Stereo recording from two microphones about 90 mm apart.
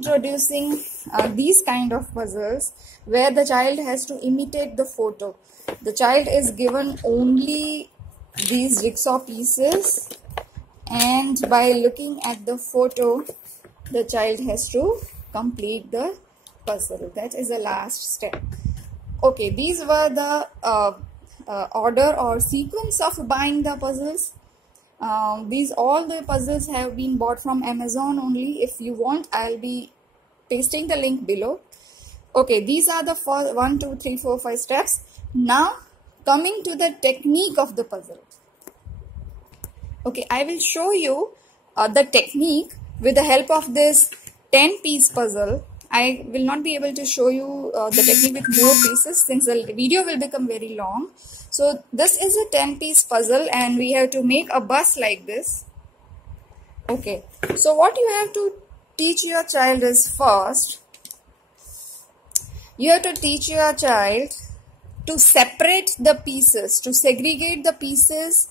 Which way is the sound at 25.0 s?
40° right (ahead or behind).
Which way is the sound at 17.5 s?
45° right (ahead or behind).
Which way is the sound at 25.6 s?
70° right (ahead or behind).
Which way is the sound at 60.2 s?
20° right (ahead or behind).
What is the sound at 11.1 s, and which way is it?
A woman's voice, 35° right (ahead or behind).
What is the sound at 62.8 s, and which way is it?
A woman's voice, 25° right (ahead or behind).